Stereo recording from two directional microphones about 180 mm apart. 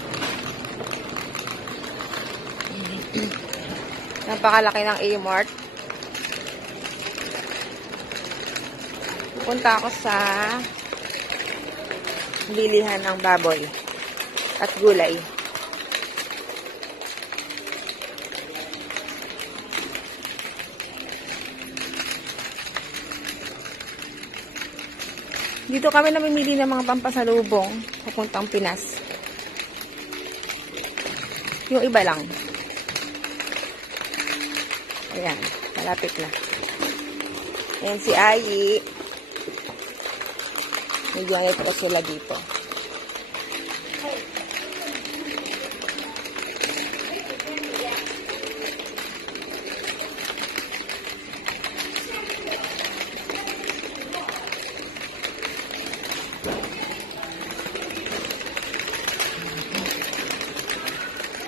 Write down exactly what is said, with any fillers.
Napakalaki ng A-Mart. Punta ako sa bilihan ng baboy at gulay. Dito kami namimili ng mga pampasalubong papuntang Pinas. Yung iba lang. Ayan, malapit na. Ayan si Ayi. Nagyangit ko sila dito.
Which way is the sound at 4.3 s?
Centre (ahead or behind).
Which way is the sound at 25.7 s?
5° left (ahead or behind).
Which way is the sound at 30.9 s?
55° right (ahead or behind).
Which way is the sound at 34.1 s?
60° right (ahead or behind).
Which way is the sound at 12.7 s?
15° left (ahead or behind).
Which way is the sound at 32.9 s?
55° right (ahead or behind).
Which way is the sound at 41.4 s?
25° left (ahead or behind).